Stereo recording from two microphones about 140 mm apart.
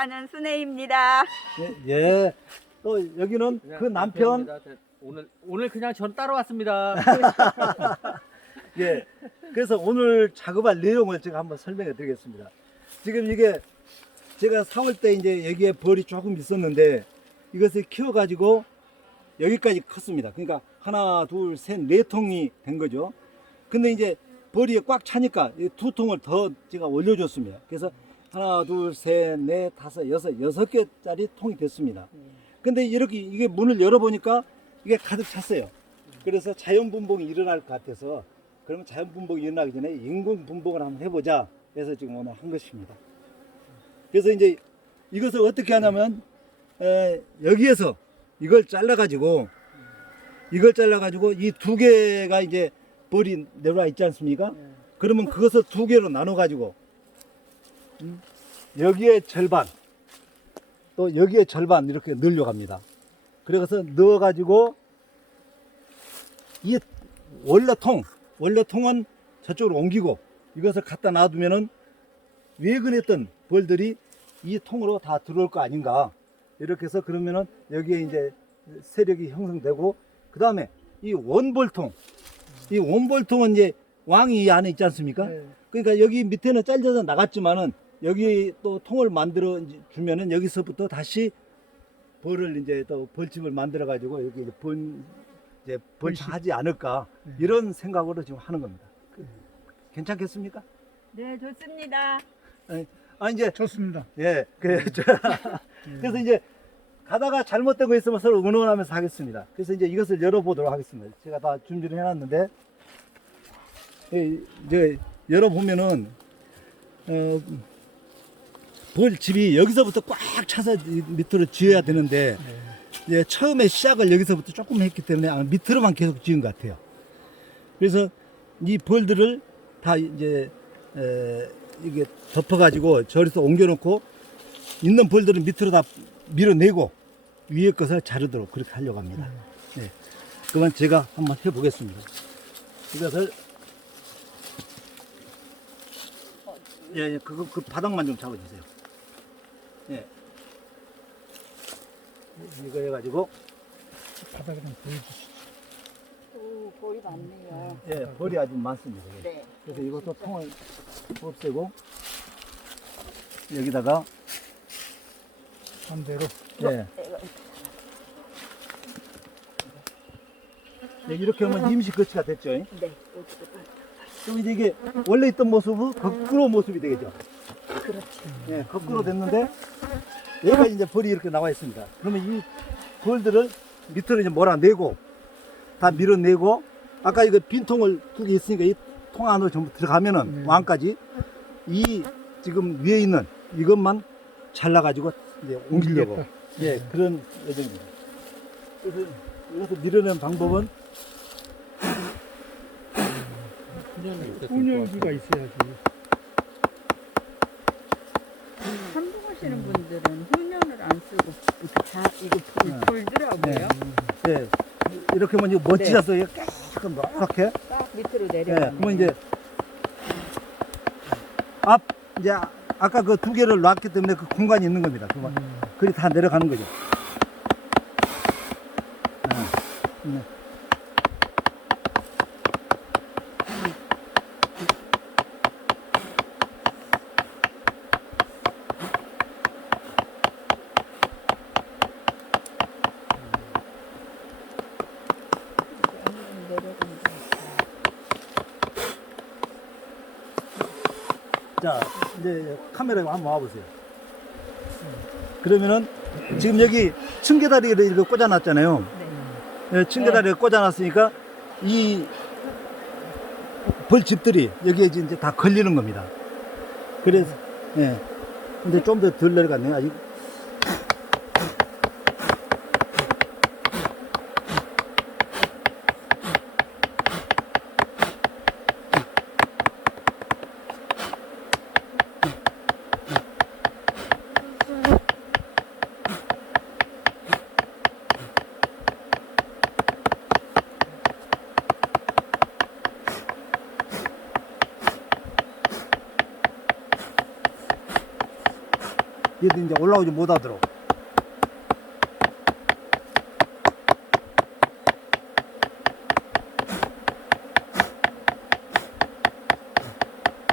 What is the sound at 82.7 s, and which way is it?
A man's voice, 70° right (ahead or behind).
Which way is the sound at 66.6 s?
30° left (ahead or behind).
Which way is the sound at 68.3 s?
65° right (ahead or behind).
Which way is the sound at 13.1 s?
15° right (ahead or behind).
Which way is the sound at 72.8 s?
90° right.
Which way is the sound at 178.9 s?
20° left (ahead or behind).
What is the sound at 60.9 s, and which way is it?
A man's voice, 30° left (ahead or behind).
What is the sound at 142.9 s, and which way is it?
Speech, 25° right (ahead or behind).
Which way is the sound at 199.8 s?
35° left (ahead or behind).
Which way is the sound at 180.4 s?
30° left (ahead or behind).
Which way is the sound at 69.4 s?
75° right (ahead or behind).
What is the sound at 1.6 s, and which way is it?
Speech, 50° left (ahead or behind).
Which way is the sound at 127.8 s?
55° right (ahead or behind).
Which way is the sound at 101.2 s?
90° right.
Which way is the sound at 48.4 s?
90° right.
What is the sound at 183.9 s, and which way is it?
Speech, 10° left (ahead or behind).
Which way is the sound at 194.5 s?
50° left (ahead or behind).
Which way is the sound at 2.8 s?
25° left (ahead or behind).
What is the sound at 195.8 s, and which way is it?
Bee, 25° left (ahead or behind).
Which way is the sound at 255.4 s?
35° left (ahead or behind).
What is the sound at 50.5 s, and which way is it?
A man's voice, 90° right.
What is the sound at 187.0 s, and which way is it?
A man's voice, 30° left (ahead or behind).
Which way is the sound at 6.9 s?
20° left (ahead or behind).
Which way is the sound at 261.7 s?
40° left (ahead or behind).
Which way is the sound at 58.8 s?
Centre (ahead or behind).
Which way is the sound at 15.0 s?
70° right (ahead or behind).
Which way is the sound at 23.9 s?
50° right (ahead or behind).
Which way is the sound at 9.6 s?
10° left (ahead or behind).